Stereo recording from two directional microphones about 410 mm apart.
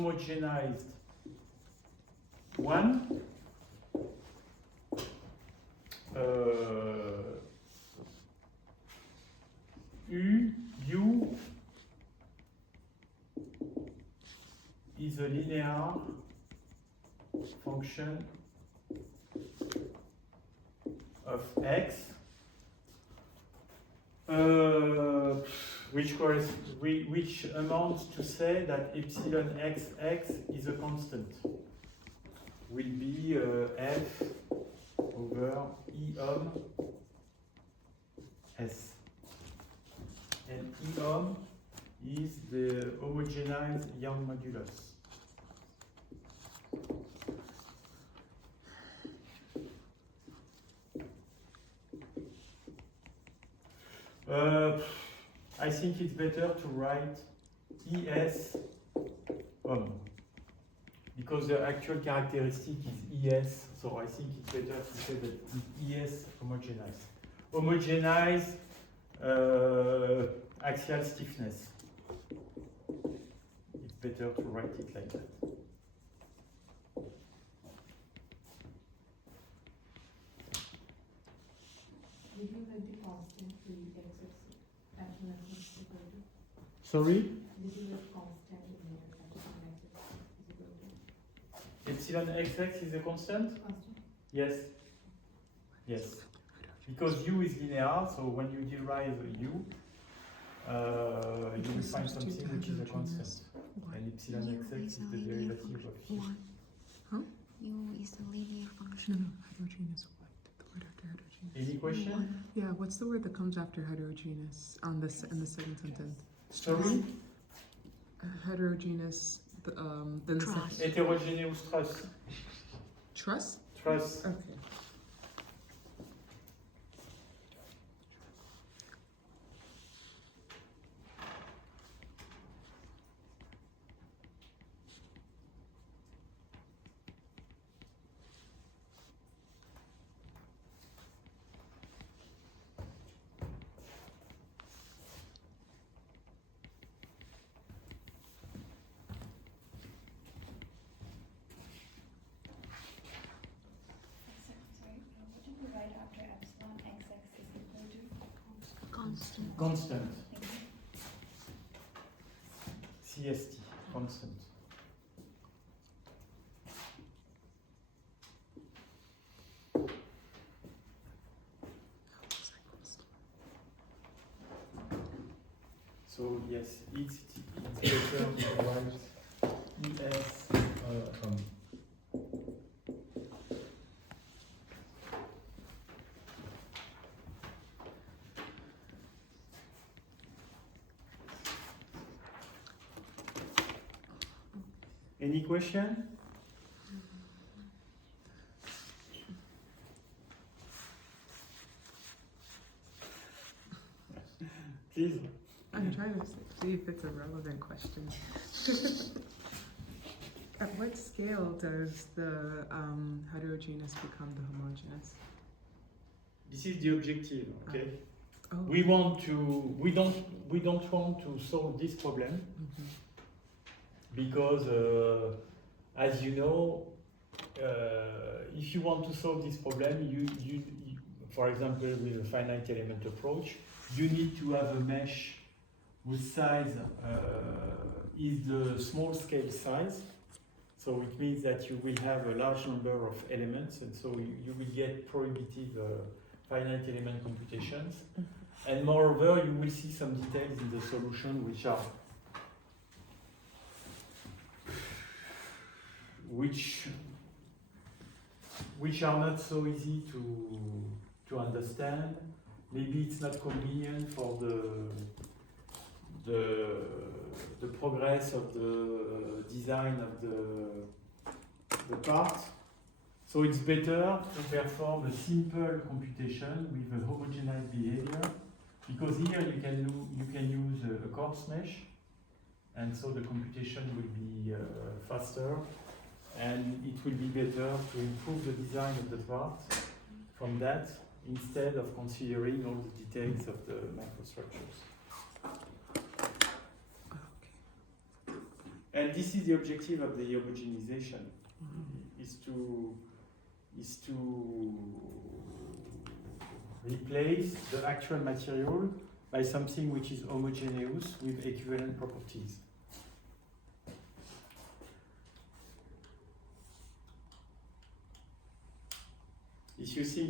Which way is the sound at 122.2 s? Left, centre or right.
Centre.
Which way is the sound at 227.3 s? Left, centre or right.
Centre.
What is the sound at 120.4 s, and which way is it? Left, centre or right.
Speech, centre.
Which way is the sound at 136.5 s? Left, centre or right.
Centre.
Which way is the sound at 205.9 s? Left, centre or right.
Centre.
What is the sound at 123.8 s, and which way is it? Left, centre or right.
Speech, centre.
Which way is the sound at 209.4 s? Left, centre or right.
Centre.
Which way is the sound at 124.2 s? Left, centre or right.
Centre.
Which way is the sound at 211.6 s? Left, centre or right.
Right.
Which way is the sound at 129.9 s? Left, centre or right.
Centre.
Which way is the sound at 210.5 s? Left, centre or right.
Centre.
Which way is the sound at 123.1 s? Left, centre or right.
Centre.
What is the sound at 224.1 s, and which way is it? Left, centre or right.
Speech, centre.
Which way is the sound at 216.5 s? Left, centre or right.
Right.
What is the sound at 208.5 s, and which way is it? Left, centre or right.
Speech, centre.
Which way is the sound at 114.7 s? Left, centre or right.
Centre.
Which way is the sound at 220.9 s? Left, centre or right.
Centre.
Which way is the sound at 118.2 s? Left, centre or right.
Centre.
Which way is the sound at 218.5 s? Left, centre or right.
Right.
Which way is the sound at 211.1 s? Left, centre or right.
Centre.